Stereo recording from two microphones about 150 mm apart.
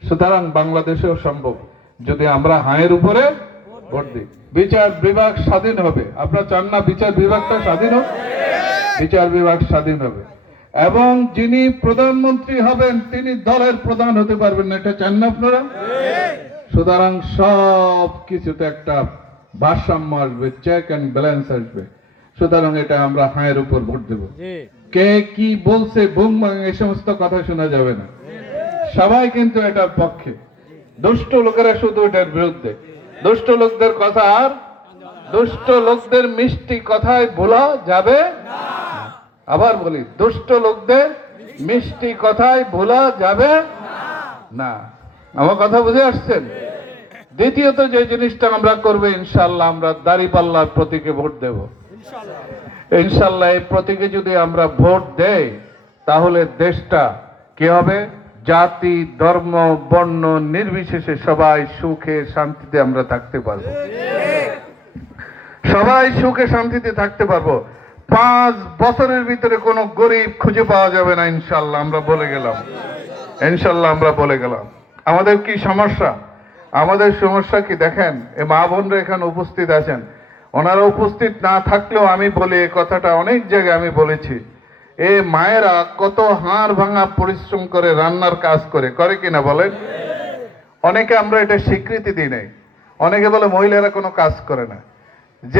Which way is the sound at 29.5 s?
80° right.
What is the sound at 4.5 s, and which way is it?
A man's voice, 50° right (ahead or behind).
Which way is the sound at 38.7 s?
15° right (ahead or behind).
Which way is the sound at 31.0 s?
55° right (ahead or behind).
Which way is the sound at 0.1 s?
45° right (ahead or behind).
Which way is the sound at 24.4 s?
5° left (ahead or behind).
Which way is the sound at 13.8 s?
90° right.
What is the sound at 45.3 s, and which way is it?
A man's voice, 35° right (ahead or behind).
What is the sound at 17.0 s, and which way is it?
Music, 90° right.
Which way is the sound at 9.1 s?
45° right (ahead or behind).